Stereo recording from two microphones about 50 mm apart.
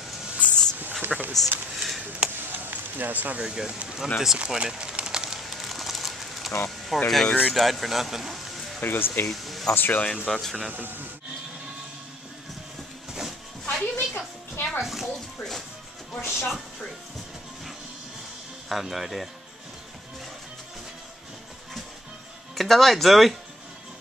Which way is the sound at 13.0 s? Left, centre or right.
Centre.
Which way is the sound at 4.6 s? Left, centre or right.
Centre.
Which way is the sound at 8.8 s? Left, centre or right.
Left.